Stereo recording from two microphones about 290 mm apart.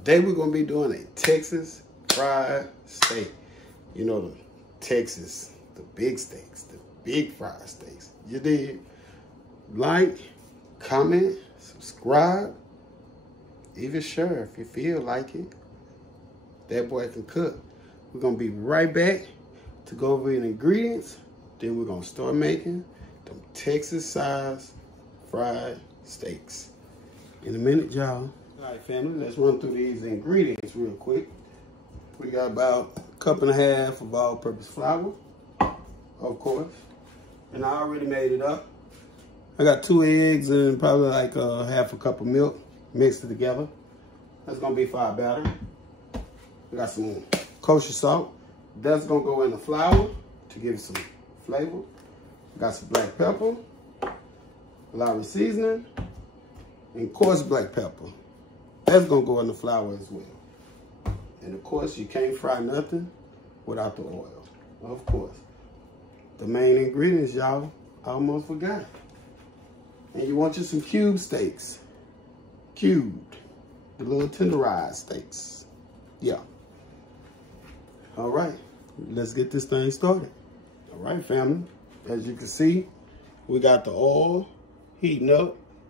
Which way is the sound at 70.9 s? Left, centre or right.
Centre.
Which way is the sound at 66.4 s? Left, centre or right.
Centre.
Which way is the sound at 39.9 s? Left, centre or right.
Centre.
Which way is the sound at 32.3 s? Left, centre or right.
Centre.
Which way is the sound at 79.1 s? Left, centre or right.
Centre.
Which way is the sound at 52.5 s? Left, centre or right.
Centre.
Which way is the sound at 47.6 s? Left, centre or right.
Centre.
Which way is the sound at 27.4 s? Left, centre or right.
Centre.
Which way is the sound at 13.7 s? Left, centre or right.
Centre.